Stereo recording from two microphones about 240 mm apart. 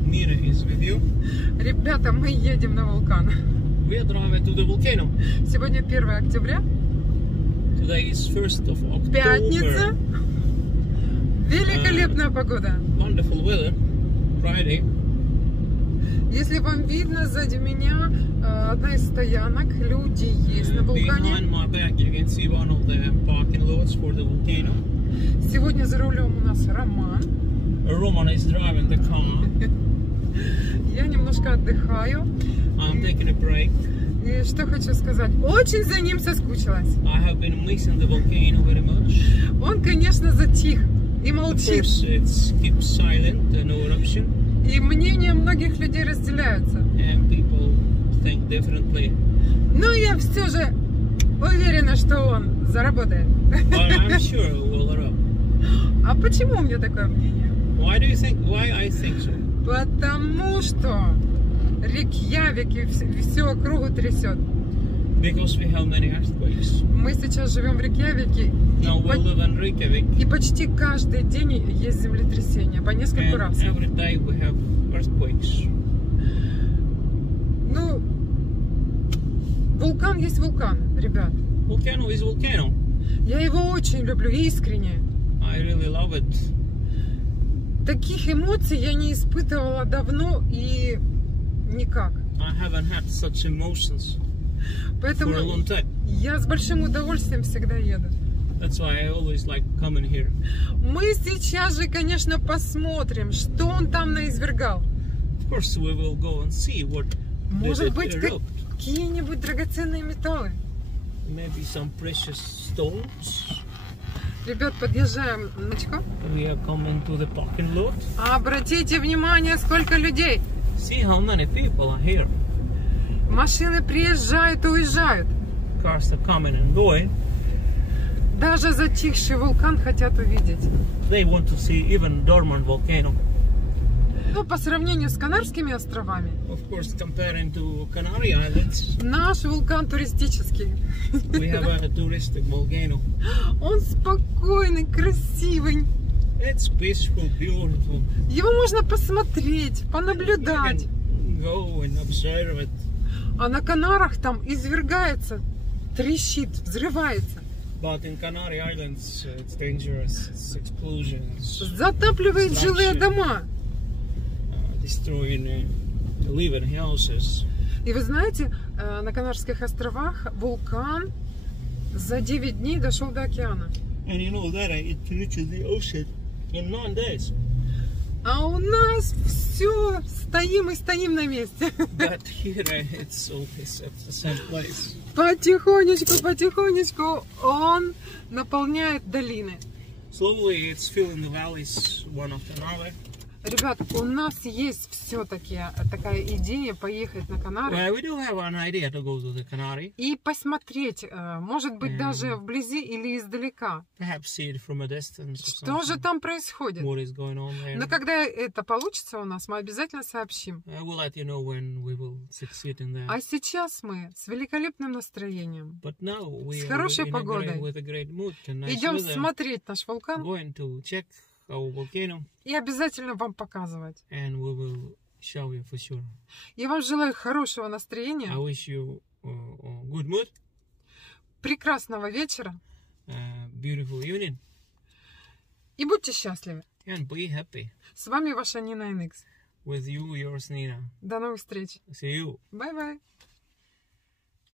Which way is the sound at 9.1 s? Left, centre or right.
Centre.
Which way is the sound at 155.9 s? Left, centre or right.
Centre.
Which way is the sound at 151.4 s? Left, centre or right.
Right.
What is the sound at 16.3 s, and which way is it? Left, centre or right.
Speech, centre.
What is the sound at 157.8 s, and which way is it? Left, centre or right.
Speech, right.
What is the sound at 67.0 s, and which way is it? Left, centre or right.
Speech, centre.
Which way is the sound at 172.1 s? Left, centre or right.
Centre.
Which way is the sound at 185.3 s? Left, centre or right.
Centre.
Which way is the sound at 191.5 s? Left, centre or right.
Right.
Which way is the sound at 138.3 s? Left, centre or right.
Right.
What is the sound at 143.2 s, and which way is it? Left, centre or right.
Speech, centre.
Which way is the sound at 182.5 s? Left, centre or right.
Right.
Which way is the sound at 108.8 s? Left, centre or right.
Centre.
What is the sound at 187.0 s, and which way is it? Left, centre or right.
Speech, centre.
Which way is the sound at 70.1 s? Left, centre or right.
Centre.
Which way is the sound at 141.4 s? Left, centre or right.
Right.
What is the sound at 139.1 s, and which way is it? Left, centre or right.
Speech, centre.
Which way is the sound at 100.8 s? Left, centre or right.
Centre.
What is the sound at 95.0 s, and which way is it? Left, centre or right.
A man's voice, centre.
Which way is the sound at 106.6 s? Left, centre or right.
Right.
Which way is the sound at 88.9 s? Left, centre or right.
Centre.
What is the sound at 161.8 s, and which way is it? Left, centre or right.
Speech, centre.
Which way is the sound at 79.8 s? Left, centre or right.
Centre.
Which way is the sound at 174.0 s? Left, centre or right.
Right.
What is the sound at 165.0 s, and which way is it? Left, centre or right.
Speech, right.